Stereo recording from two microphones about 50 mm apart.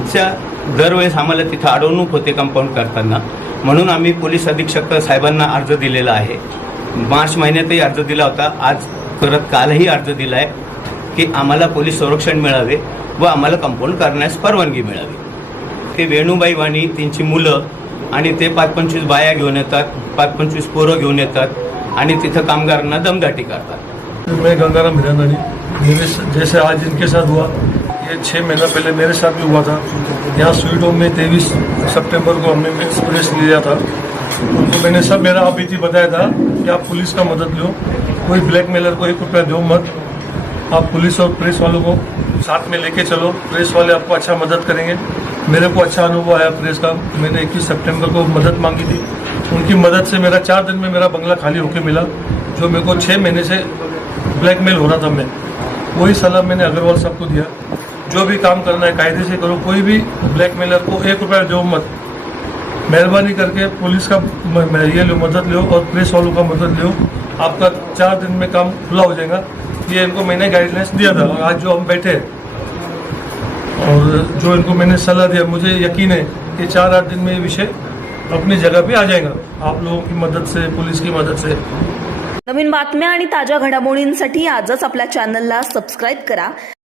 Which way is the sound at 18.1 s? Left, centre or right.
Left.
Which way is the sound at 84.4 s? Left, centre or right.
Right.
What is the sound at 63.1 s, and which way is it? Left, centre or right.
A man's voice, left.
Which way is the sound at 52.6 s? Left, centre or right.
Left.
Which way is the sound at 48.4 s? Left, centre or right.
Left.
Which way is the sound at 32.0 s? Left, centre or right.
Left.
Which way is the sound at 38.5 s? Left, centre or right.
Centre.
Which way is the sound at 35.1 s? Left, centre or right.
Centre.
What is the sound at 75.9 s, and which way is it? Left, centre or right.
A man's voice, centre.